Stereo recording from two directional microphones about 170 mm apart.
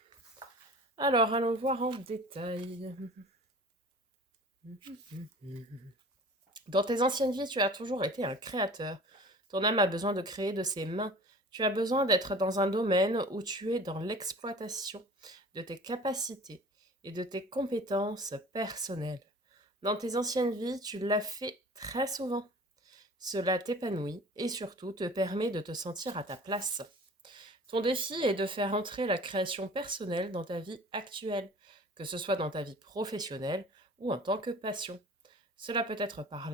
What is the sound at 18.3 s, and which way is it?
Speech, 25° right (ahead or behind).